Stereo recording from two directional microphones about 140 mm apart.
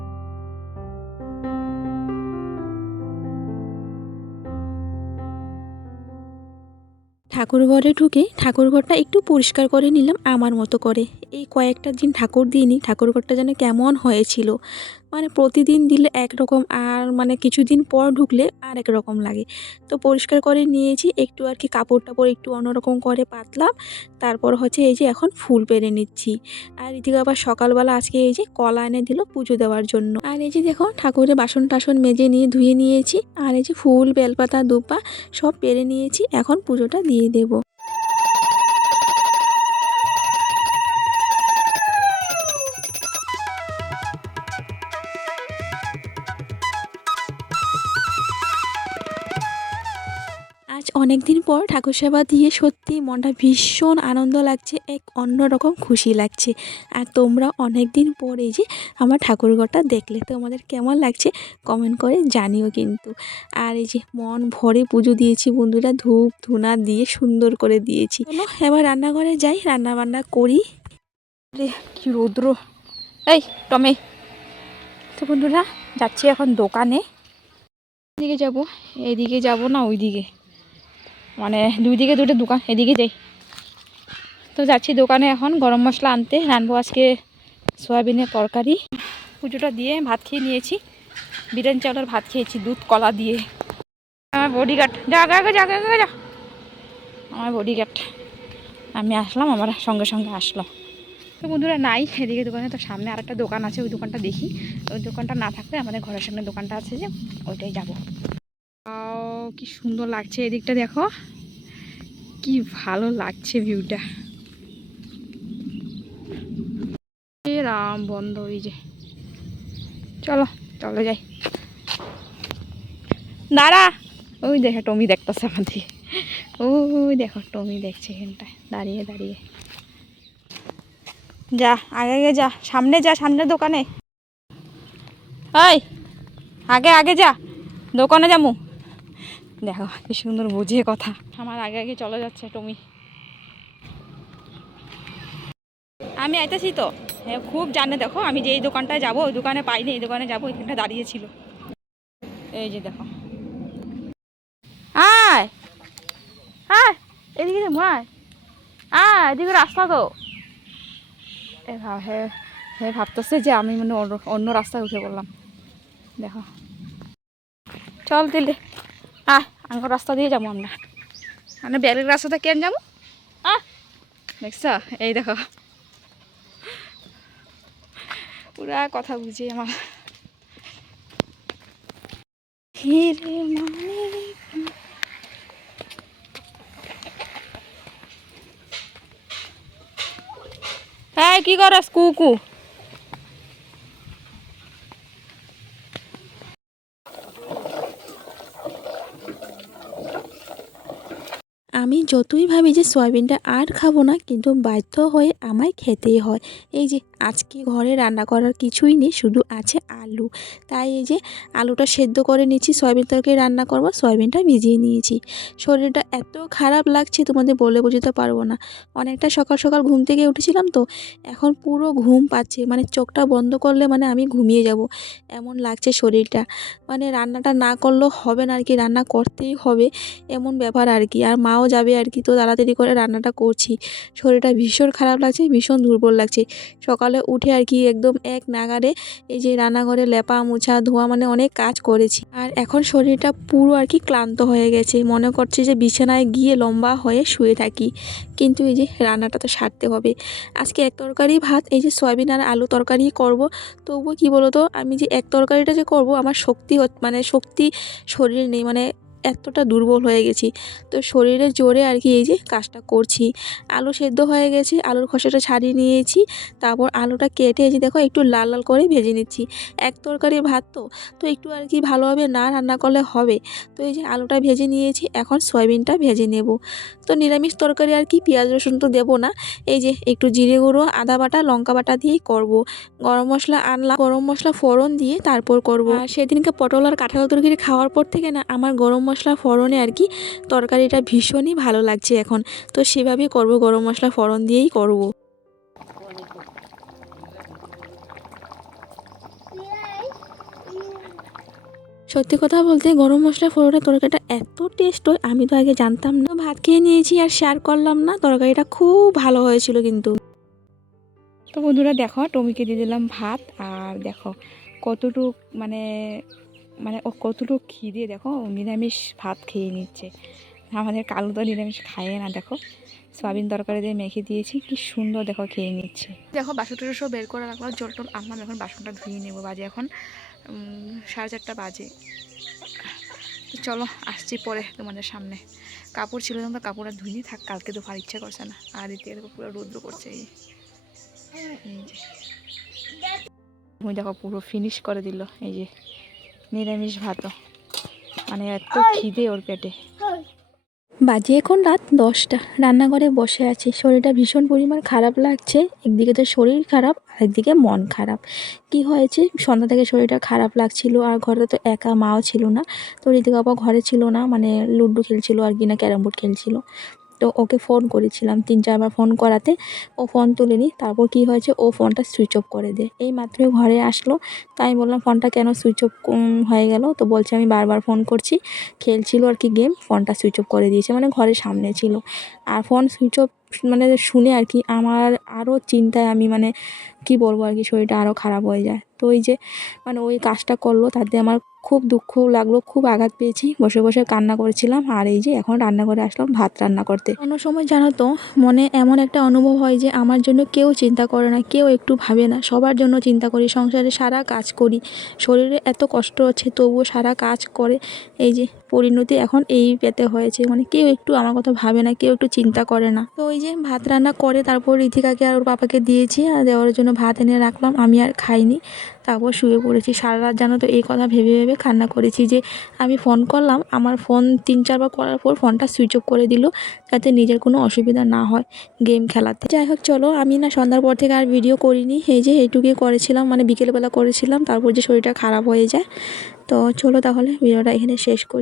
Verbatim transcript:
ঠাকুরঘরে ঢুকে ঠাকুরঘরটা একটু পরিষ্কার করে নিলাম আমার মতো করে। এই কয়েকটা দিন ঠাকুর দিইনি, ঠাকুরঘরটা যেন কেমন হয়েছিল, মানে প্রতিদিন দিলে একরকম আর মানে কিছুদিন পর ঢুকলে আর এক রকম লাগে। তো পরিষ্কার করে নিয়েছি, একটু আর কি কাপড় টাপড় একটু অন্যরকম করে পাতলাম, তারপর হচ্ছে এই যে এখন ফুল পেরে নিচ্ছি। আর এদিকে আবার সকালবেলা আজকে এই যে কলা এনে দিল পুজো দেওয়ার জন্য। আর এই যে দেখো ঠাকুরের বাসন টাসন মেজে নিয়ে ধুয়ে নিয়েছি, আর এই যে ফুল বেলপাতা দুপা সব পেরে নিয়েছি, এখন পুজোটা দিয়ে দেবো। আজ অনেক দিন পর ঠাকুর সেবা দিয়ে সত্যি মনটা ভীষণ আনন্দ লাগছে, এক অন্যরকম খুশি লাগছে। আর তোমরা অনেক দিন পরে যে আমার ঠাকুরঘরটা দেখলে তোমাদের কেমন লাগছে কমেন্ট করে জানিও কিন্তু। আর এই যে মন ভরে পুজো দিয়েছি বন্ধুরা, ধূপ ধুনা দিয়ে সুন্দর করে দিয়েছি। এবার রান্নাঘরে যাই, রান্না বান্না করি। রে কি রৌদ্র, এই টমে। তো বন্ধুরা যাচ্ছি এখন দোকানে, এদিকে যাব, এদিকে যাব না ওইদিকে, মানে দুই দিকে দুটো দোকান, এদিকে যাই। তো যাচ্ছি দোকানে এখন গরম মশলা আনতে, রানবো আজকে সয়াবিনের তরকারি। পুজোটা দিয়ে ভাত খেয়ে নিয়েছি, বিরিয়ানি চাউলের ভাত খেয়েছি দুধ কলা দিয়ে। আমার বডিগার্ড যা আগে আগে যা আগে যা, আমার বডিগার্ড আমি আসলাম, আমার সঙ্গে সঙ্গে আসলো। তো বন্ধুরা নাই এদিকে দোকানে, তো সামনে আরেকটা দোকান আছে, ওই দোকানটা দেখি। ওই দোকানটা না থাকলে আমাদের ঘরের সামনে দোকানটা আছে যে ওইটাই যাবো। কি সুন্দর লাগছে এদিকটা, দেখো কি ভালো লাগছে ভিউটা। রাম বন্ধ, ওই যে চলো চলে যাই। দাঁড়া, ওই দেখো টমি দেখতেছে আমাদের, ওই দেখো টমি দেখছে এখানটায় দাঁড়িয়ে দাঁড়িয়ে। যা আগে আগে যা, সামনে যা, সামনের দোকানে। ওই আগে আগে যা, দোকানে যাবো। দেখো কি সুন্দর বুঝে কথা, আমার আগে আগে চলে যাচ্ছে টমি। আমি আইতেছি তো, খুব জানে। দেখো আমি যে এই দোকানটায় যাবো, ওই দোকানে পাইনি, এই দোকানে যাবো, ওইখানটা দাঁড়িয়েছিল। এই যে দেখো, আয় আয় এদিকে যাবো, আয় আয় এদিকে রাস্তা তো। এ ভাব হে হে ভাবতেছে যে আমি মানে অন্য রাস্তায় উঠে পড়লাম। দেখো চল দিলে, আয় আঙ্গ রাস্তা দিয়ে যাবো আমরা, মানে ব্যারের রাস্তাটা কেন যাবো। আহ দেখছ, এই দেখো পুরা কথা বুঝি আমার। হ্যাঁ কি করস কুকু? আমি যতই ভাবি যে সয়াবিনটা আর খাবো না, কিন্তু বাধ্য হয়ে আমায় খেতেই হয়। এই যে আজকে ঘরে রান্না করার কিছুই নেই, শুধু আছে আলু। তাই এই যে আলুটা সেদ্ধ করে নিচ্ছি, সয়াবিন তরকারি রান্না করবো, সয়াবিনটা ভিজিয়ে নিয়েছি। শরীরটা এত খারাপ লাগছে তোমাদের বলে বোঝাতে পারবো না। অনেকটা সকাল সকাল ঘুম থেকে উঠেছিলাম তো, এখন পুরো ঘুম পাচ্ছে, মানে চোখটা বন্ধ করলে মানে আমি ঘুমিয়ে যাব এমন লাগছে শরীরটা। মানে রান্নাটা না করলেও হবে না আর কি, রান্না করতেই হবে এমন ব্যাপার আর কি। আর মাও যাবে আর কি, তো তাড়াতাড়ি করে রান্নাটা করছি। শরীরটা ভীষণ খারাপ লাগছে, ভীষণ দুর্বল লাগছে। সকালে উঠে আর কি একদম এক নাগারে এই যে রান্নাঘরে লেপা মোছা ধোয়া মানে অনেক কাজ করেছি। আর এখন শরীরটা পুরো আর কি ক্লান্ত হয়ে গেছে, মনে করছে যে বিছানায় গিয়ে লম্বা হয়ে শুয়ে থাকি। কিন্তু এই যে রান্নাটা তো সারতে হবে। আজকে এক তরকারি ভাত, এই যে সয়াবিন আর আলু তরকারি করব। তবুও কী বলো তো, আমি যে এক তরকারিটা যে করব আমার শক্তি মানে শক্তি শরীর নেই, মানে এতটা দুর্বল হয়ে গেছি। তো শরীরের জোরে আর কি এই যে কাজটা করছি। আলু সেদ্ধ হয়ে গেছে, আলুর খোসাটা ছাড়িয়ে নিয়েছি। তারপর আলুটা কেটে এই যে দেখো একটু লাল লাল করে ভেজে নিচ্ছি। এক তরকারি ভাত তো তো একটু আর কি ভালোভাবে না রান্না করলে হবে। তো এই যে আলুটা ভেজে নিয়েছি, এখন সয়াবিনটা ভেজে নেব। তো নিরামিষ তরকারি আর কি পেঁয়াজ রসুন তো দেবো না, এই যে একটু জিরে গুঁড়ো আদা বাটা লঙ্কা বাটা দিয়েই করব। গরম মশলা আনলাম, গরম মশলা ফোড়ন দিয়ে তারপর করব। আর সেদিনকে পটল আর কাঁঠাল তরকারি খাওয়ার পর থেকে না আমার গরম মশলা ফোড়নে আর কি তরকারিটা ভীষণই ভালো লাগছে এখন। তো সেভাবেই করব, গরম মশলা ফোড়ন দিয়েই করব। সত্যি কথা বলতে গরম মশলা ফোড়নের তরকারিটা এত টেস্ট হয় আমি তো আগে জানতাম না। ভাত খেয়ে নিয়েছি আর শেয়ার করলাম না, তরকারিটা খুব ভালো হয়েছিল কিন্তু। তো বন্ধুরা দেখো টমিকে দিয়ে দিলাম ভাত, আর দেখো কতটুক মানে মানে ও কতটুকু খিদে দেখো নিরামিষ ভাত খেয়ে নিচ্ছে। আমাদের কালু তো নিরামিষ খায় না। দেখো সয়াবিন তরকারি দিয়ে মেখে দিয়েছি, কি সুন্দর দেখো খেয়ে নিচ্ছে। দেখো বাসনটা সব বের করে রাখলাম, জল টল আনলাম, এখন বাসনটা ধুয়ে নেবো। বাজে এখন সাড়ে চারটা বাজে। তো চলো আসছি পরে তোমাদের সামনে। কাপড় ছিল তো কাপড়টা ধুয়ে থাক, কালকে তো ভার ইচ্ছা করছে না। আর এতে পুরো রৌদ্র করছে। এই যে দেখো পুরো ফিনিশ করে দিল এই যে নিরামিষ ভাতও, মানে এত খিদে ওর পেটে। বাজে এখন রাত দশটা, রান্নাঘরে বসে আছি। শরীরটা ভীষণ পরিমাণ খারাপ লাগছে। একদিকে তো শরীর খারাপ, আরেকদিকে মন খারাপ। কি হয়েছে, সন্ধ্যা থেকে শরীরটা খারাপ লাগছিল, আর ঘরে তো একা মাও ছিল না। তো ঋতিকা আপা ঘরে ছিল না, মানে লুডো খেলছিল আর কি না ক্যারাম বোর্ড খেলছিল। তো ওকে ফোন করেছিলাম, তিন চারবার ফোন করাতে ও ফোন তুলেনি। তারপর কি হয়েছে, ও ফোনটা সুইচ অফ করে দেয়। এই মাত্রই ঘরে আসলো, তাই আমি বললাম ফোনটা কেন সুইচ অফ হয়ে গেল। তো বলছে আমি বারবার ফোন করছি, খেলছিল আর কি গেম, ফোনটা সুইচ অফ করে দিয়েছে, মানে ঘরের সামনে ছিল। আর ফোন সুইচ অফ মানে শুনে আর কি আমার আরও চিন্তায় আমি মানে কি বলবো আর কি শরীরটা আরও খারাপ হয়ে যায়। তো ওই যে মানে ওই কাজটা করলো, তাতে আমার খুব দুঃখ লাগলো, খুব আঘাত পেয়েছি। বসে বসে কান্না করেছিলাম। আর এই যে এখন রান্নাঘরে আসলাম ভাত রান্না করতে। কোনো সময় জানো তো মনে এমন একটা অনুভব হয় যে আমার জন্য কেউ চিন্তা করে না, কেউ একটু ভাবে না। সবার জন্য চিন্তা করি, সংসারে সারা কাজ করি, শরীরে এত কষ্ট হচ্ছে তবুও সারা কাজ করে এই যে পরিণতি এখন এই পেতে হয়েছে। মানে কেউ একটু আমার কথা ভাবে না, কেউ একটু চিন্তা করে না। তো ওই যে ভাত রান্না করে তারপর ঋতিকাকে আর ওর পাপাকে দিয়েছি, আর দেওয়ার জন্য ভাত এনে রাখলাম। আমি আর খাইনি, তারপর শুয়ে পড়েছি। সারা রাত জানো তো এই কথা ভেবে ভেবে কান্না করেছি যে আমি ফোন করলাম, আমার ফোন তিন চারবার করার পর ফোনটা সুইচ অফ করে দিল, যাতে নিজের কোনো অসুবিধা না হয় গেম খেলাতে। যাই হোক চলো, আমি না সন্ধ্যার পর থেকে আর ভিডিও করিনি, এই যে এইটুকুই করেছিলাম, মানে বিকেলবেলা করেছিলাম। তারপর যে শরীরটা খারাপ হয়ে যায়। তো চলো তাহলে ভিডিওটা এখানে শেষ করছি।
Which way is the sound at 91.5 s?
5° left (ahead or behind).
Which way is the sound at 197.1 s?
30° left (ahead or behind).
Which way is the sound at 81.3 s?
5° left (ahead or behind).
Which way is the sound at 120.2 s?
30° left (ahead or behind).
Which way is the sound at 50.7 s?
45° left (ahead or behind).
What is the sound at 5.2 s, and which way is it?
Music, centre (ahead or behind).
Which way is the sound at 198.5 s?
25° left (ahead or behind).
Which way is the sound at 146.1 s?
15° left (ahead or behind).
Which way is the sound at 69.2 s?
50° left (ahead or behind).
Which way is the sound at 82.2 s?
20° left (ahead or behind).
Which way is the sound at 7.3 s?
40° left (ahead or behind).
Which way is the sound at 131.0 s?
15° right (ahead or behind).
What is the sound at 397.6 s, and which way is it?
Speech, 45° left (ahead or behind).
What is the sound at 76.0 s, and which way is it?
Speech, 10° left (ahead or behind).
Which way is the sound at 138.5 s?
10° left (ahead or behind).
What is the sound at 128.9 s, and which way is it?
Speech, 15° right (ahead or behind).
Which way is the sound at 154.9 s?
20° right (ahead or behind).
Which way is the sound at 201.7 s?
45° left (ahead or behind).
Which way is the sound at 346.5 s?
10° left (ahead or behind).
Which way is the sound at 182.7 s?
20° left (ahead or behind).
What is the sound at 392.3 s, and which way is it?
Speech, 25° left (ahead or behind).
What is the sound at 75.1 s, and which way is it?
Speech, 5° left (ahead or behind).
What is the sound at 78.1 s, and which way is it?
Speech, 5° right (ahead or behind).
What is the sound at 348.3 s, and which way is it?
Speech, 10° left (ahead or behind).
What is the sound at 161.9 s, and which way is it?
Speech, 15° right (ahead or behind).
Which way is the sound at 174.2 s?
10° right (ahead or behind).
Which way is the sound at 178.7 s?
15° left (ahead or behind).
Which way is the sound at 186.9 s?
80° left.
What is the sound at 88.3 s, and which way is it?
Speech, 25° left (ahead or behind).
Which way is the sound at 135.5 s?
5° left (ahead or behind).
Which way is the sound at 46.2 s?
Centre (ahead or behind).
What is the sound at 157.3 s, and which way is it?
Speech, 45° right (ahead or behind).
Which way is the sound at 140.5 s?
10° left (ahead or behind).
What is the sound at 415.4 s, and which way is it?
A woman's voice, 45° left (ahead or behind).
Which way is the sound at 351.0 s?
40° left (ahead or behind).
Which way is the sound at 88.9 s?
Centre (ahead or behind).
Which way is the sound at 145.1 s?
65° left (ahead or behind).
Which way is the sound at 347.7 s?
55° left (ahead or behind).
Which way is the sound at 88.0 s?
10° left (ahead or behind).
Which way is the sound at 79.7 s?
15° left (ahead or behind).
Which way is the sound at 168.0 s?
15° left (ahead or behind).